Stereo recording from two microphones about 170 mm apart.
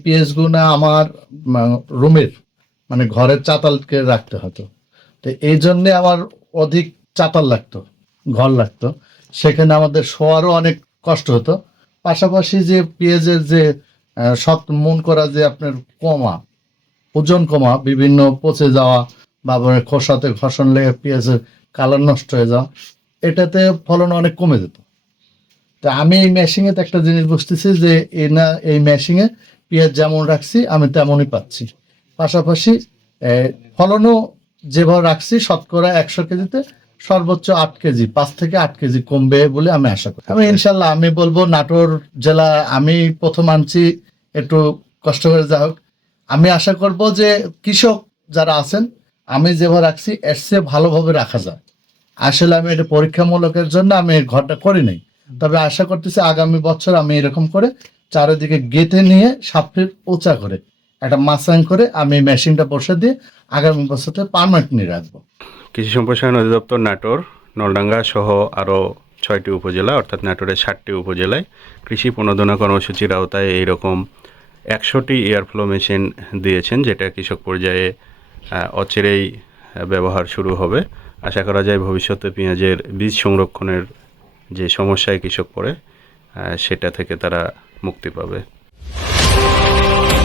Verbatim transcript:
PS গুলো আমার রুমের মানে ঘরের চাতালকে রাখতে হতো, তো এই জন্যে আমার অধিক চাতাল লাগতো, ঘর লাগতো, সেখানে আমাদের শোয়ারও অনেক কষ্ট হতো। পাশাপাশি যে পেঁয়াজের যে সব মন করা যে আপনার কমা ওজন কমা, বিভিন্ন পচে যাওয়া বা খোসাতে ঘর্ষণ লেগে পেঁয়াজের কালার নষ্ট হয়ে যাওয়া, এটাতে ফলন অনেক কমে যেত। তা আমি এই মেশিংয়ে একটা জিনিস বুঝতেছি যে এই না এই মেশিংয়ে পেঁয়াজ যেমন রাখছি আমি তেমনই পাচ্ছি, পাশাপাশি ফলনও যেভাবে রাখছি শতকরা একশো কেজিতে সর্বোচ্চ আট কেজি পাঁচ থেকে আট কেজি কমবে বলে আমি আশা করি। আমি ইনশাল্লাহ আমি বলবো নাটোর জেলা আমি প্রথম আনছি, একটু কষ্ট করে যা হোক, আমি আশা করব যে কৃষক যারা আছেন আমি যেভাবে রাখছি এর চেয়ে ভালোভাবে রাখা যায়। আসলে আমি এটা পরীক্ষামূলকের জন্য আমি ঘরটা করি নাই, তবে আশা করতেছি আগামী বছর আমি এরকম করে চারিদিকে গেঁথে নিয়ে সাত ফিট উঁচা করে একটা মাসাং করে আমি মেশিনটা বসে দিয়ে আগামী বছরটা পার্মানেন্ট নিয়ে রাখবো। কৃষি সম্প্রসারণ অধিদপ্তর নাটোর, নলডাঙ্গা সহ আরও ছয়টি উপজেলা অর্থাৎ নাটোরের ষাটটি উপজেলায় কৃষি প্রণোদনা কর্মসূচির আওতায় এইরকম একশোটি এয়ারফ্লো মেশিন দিয়েছেন, যেটা কৃষক পর্যায়ে অচিরেই ব্যবহার শুরু হবে। আশা করা যায় ভবিষ্যতে পেঁয়াজের বীজ সংরক্ষণের যে সমস্যায় কৃষক পড়ে সেটা থেকে তারা মুক্তি পাবে।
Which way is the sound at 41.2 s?
10° left (ahead or behind).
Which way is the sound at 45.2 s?
15° left (ahead or behind).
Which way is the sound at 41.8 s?
20° left (ahead or behind).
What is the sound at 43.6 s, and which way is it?
Speech, centre (ahead or behind).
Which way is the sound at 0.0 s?
30° left (ahead or behind).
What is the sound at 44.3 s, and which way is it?
Speech, 20° left (ahead or behind).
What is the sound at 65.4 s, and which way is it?
Speech, 10° left (ahead or behind).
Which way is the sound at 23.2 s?
20° left (ahead or behind).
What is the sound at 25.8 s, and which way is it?
Speech, 25° left (ahead or behind).